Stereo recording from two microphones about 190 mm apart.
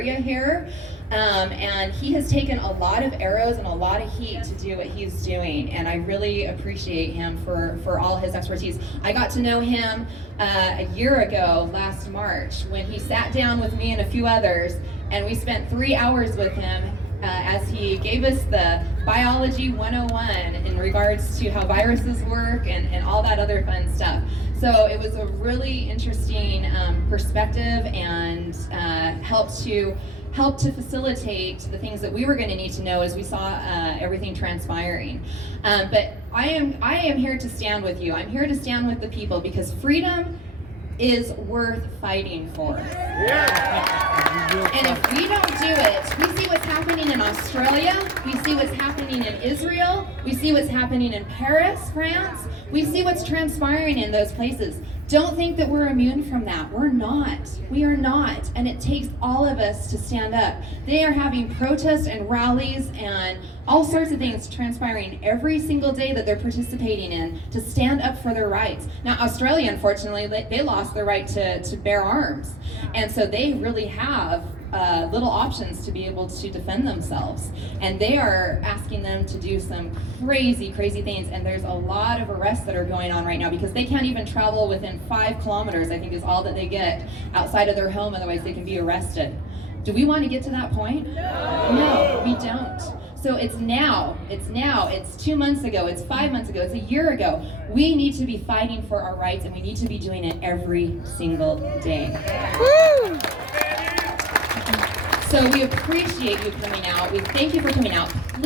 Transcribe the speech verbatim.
here, um, and he has taken a lot of arrows and a lot of heat to do what he's doing, and I really appreciate him for, for all his expertise. I got to know him uh, a year ago, last March, when he sat down with me and a few others, and we spent three hours with him uh, as he gave us the Biology one oh one in regards to how viruses work and, and all that other fun stuff. So it was a really interesting um, perspective, and uh, helped to help to facilitate the things that we were going to need to know as we saw uh, everything transpiring. Um, but I am I am here to stand with you. I'm here to stand with the people, because freedom is worth fighting for. Yeah. And if we don't do it, we see what's happening in Australia, we see what's happening in Israel, we see what's happening in Paris, France, we see what's transpiring in those places. Don't think that we're immune from that. We're not. We are not. And it takes all of us to stand up. They are having protests and rallies and all sorts of things transpiring every single day that they're participating in to stand up for their rights. Now, Australia, unfortunately, they lost their right to, to bear arms. And so they really have uh, little options to be able to defend themselves. And they are asking them to do some crazy, crazy things. And there's a lot of arrests that are going on right now, because they can't even travel within five kilometers, I think is all that they get outside of their home, otherwise they can be arrested. Do we want to get to that point? No, no we don't. So it's now, it's now, it's two months ago, it's five months ago, it's a year ago. We need to be fighting for our rights, and we need to be doing it every single day. Woo! So we appreciate you coming out. We thank you for coming out.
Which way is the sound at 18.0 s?
35° right (ahead or behind).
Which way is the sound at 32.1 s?
40° right (ahead or behind).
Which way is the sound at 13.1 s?
35° right (ahead or behind).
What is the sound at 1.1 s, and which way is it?
A woman's voice, 40° right (ahead or behind).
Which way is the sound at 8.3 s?
35° right (ahead or behind).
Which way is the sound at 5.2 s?
35° right (ahead or behind).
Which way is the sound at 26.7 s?
35° right (ahead or behind).